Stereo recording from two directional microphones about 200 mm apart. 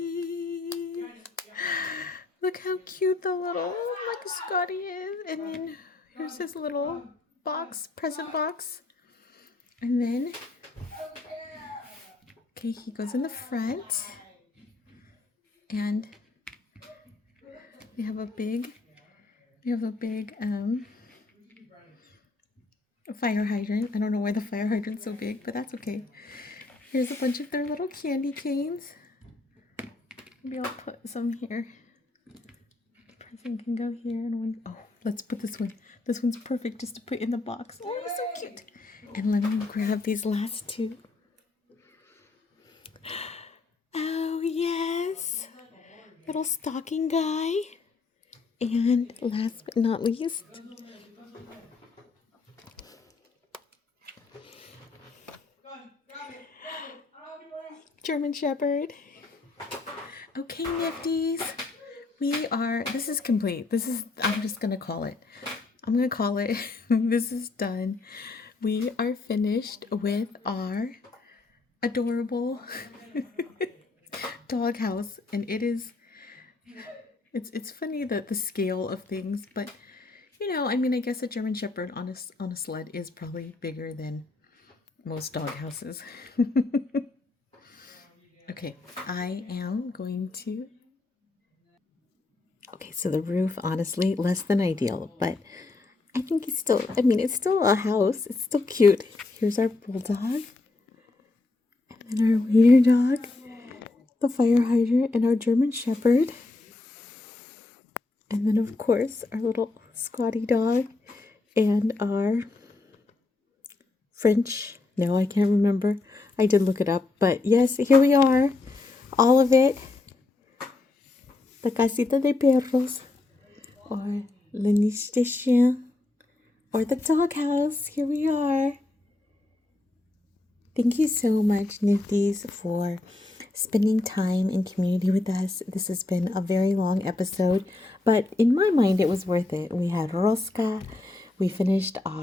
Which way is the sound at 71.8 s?
50° left (ahead or behind).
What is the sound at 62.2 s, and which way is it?
Speech, 50° left (ahead or behind).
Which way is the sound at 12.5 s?
50° left (ahead or behind).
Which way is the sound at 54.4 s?
30° left (ahead or behind).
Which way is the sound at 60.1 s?
45° left (ahead or behind).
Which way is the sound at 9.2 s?
50° left (ahead or behind).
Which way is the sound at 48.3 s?
35° left (ahead or behind).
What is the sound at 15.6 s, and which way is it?
Speech, 50° left (ahead or behind).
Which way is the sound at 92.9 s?
45° left (ahead or behind).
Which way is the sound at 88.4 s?
50° left (ahead or behind).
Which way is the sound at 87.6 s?
45° left (ahead or behind).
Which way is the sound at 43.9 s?
30° left (ahead or behind).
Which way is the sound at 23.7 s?
45° left (ahead or behind).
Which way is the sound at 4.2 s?
45° left (ahead or behind).